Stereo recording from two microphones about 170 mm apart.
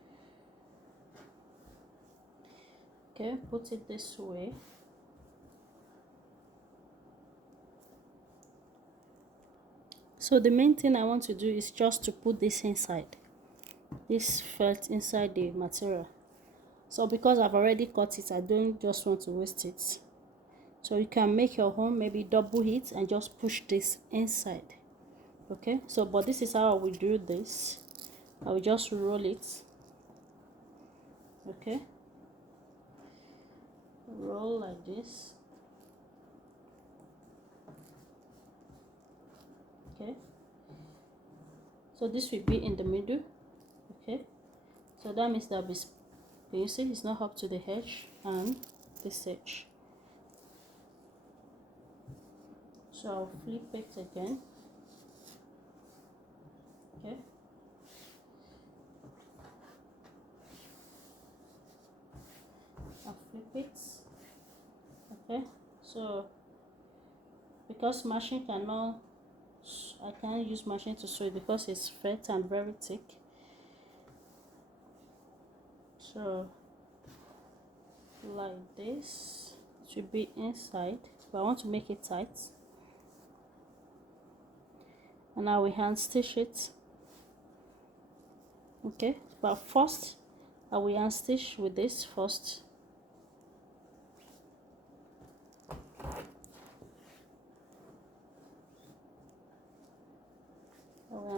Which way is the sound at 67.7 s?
35° right (ahead or behind).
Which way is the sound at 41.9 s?
35° right (ahead or behind).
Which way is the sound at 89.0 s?
45° right (ahead or behind).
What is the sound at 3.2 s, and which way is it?
Speech, 30° right (ahead or behind).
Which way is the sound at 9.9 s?
55° right (ahead or behind).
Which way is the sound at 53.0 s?
20° right (ahead or behind).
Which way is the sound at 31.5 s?
40° right (ahead or behind).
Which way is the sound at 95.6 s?
10° right (ahead or behind).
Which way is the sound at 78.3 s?
35° right (ahead or behind).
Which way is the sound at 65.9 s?
35° right (ahead or behind).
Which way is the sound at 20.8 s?
60° right (ahead or behind).